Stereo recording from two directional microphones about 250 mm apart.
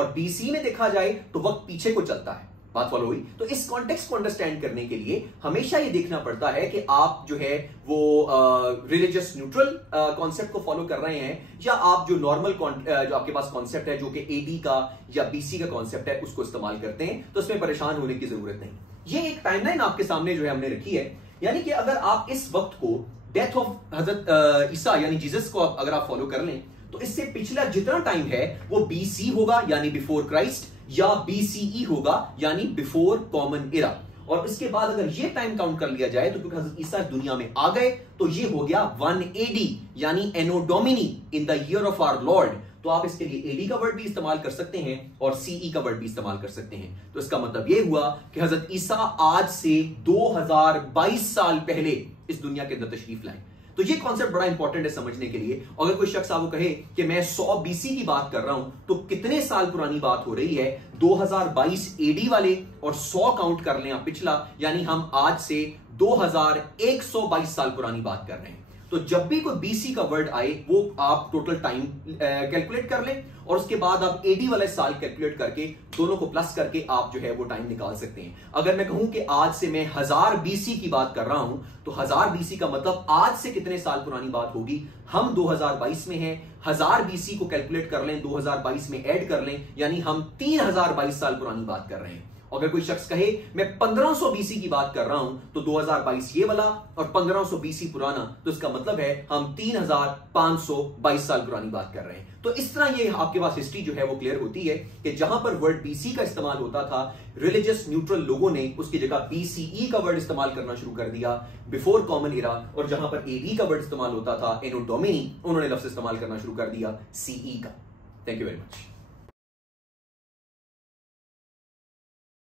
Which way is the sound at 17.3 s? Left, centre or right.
Centre.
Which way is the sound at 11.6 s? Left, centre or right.
Centre.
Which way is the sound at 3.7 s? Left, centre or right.
Centre.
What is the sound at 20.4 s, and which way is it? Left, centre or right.
Speech, centre.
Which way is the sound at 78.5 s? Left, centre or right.
Centre.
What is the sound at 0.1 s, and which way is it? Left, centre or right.
Speech, centre.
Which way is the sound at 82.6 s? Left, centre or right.
Centre.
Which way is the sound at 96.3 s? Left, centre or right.
Centre.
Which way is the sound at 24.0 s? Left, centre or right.
Centre.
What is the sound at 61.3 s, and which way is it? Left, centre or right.
A woman's voice, centre.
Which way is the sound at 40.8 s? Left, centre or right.
Centre.